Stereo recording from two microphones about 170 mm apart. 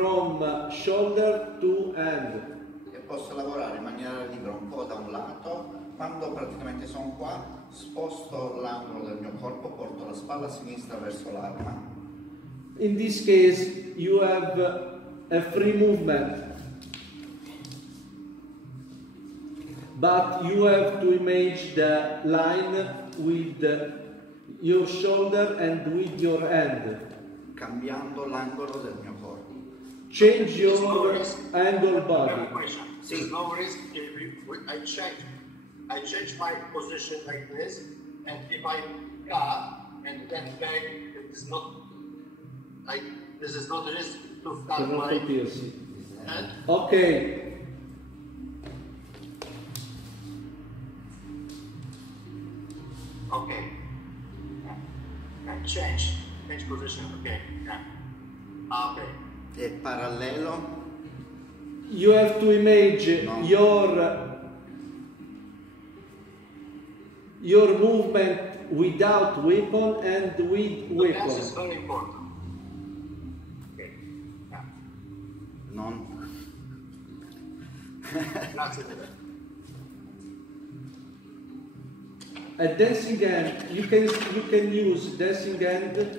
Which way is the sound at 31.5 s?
70° right (ahead or behind).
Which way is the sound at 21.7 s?
75° right (ahead or behind).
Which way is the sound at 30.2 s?
65° right (ahead or behind).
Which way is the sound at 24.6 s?
80° right.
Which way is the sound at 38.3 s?
10° left (ahead or behind).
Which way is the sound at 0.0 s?
70° right (ahead or behind).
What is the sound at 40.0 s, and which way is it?
A man's voice, 10° left (ahead or behind).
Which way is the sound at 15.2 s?
80° right.